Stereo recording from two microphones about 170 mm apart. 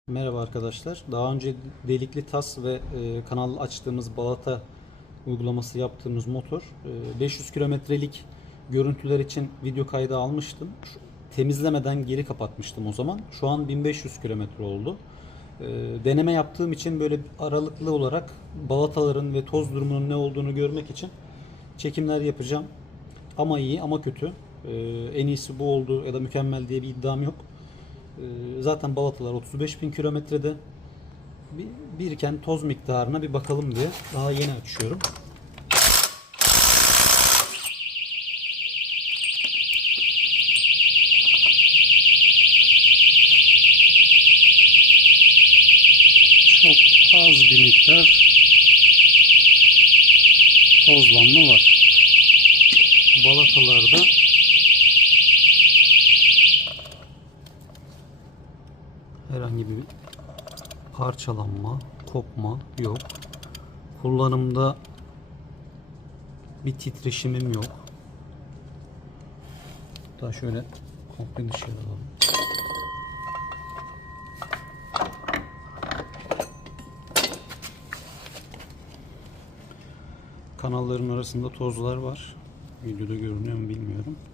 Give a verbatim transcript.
Merhaba arkadaşlar. Daha önce delikli tas ve e, kanal açtığımız balata uygulaması yaptığımız motor e, beş yüz kilometrelik görüntüler için video kaydı almıştım. Temizlemeden geri kapatmıştım o zaman. Şu an bin beş yüz kilometre oldu. E, deneme yaptığım için böyle aralıklı olarak balataların ve toz durumunun ne olduğunu görmek için çekimler yapacağım. Ama iyi ama kötü. E, en iyisi bu oldu ya da mükemmel diye bir iddiam yok. Zaten balatalar otuz beş bin kilometrede. Biriken toz miktarına bir bakalım diye daha yeni açıyorum. Çok az bir miktar tozlanma var. Balatalarda herhangi bir parçalanma, kopma yok. Kullanımda bir titreşimim yok. Daha şöyle komple dışarı alalım. Kanalların arasında tozlar var. Videoda görünüyor mu bilmiyorum.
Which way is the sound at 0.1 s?
35° left (ahead or behind).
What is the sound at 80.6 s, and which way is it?
A man's voice, 40° left (ahead or behind).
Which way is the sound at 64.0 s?
35° left (ahead or behind).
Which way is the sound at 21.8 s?
35° left (ahead or behind).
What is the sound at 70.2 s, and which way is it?
Speech, 20° left (ahead or behind).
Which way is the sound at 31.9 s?
35° left (ahead or behind).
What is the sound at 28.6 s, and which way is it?
Speech, 35° left (ahead or behind).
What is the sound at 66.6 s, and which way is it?
Speech, 30° left (ahead or behind).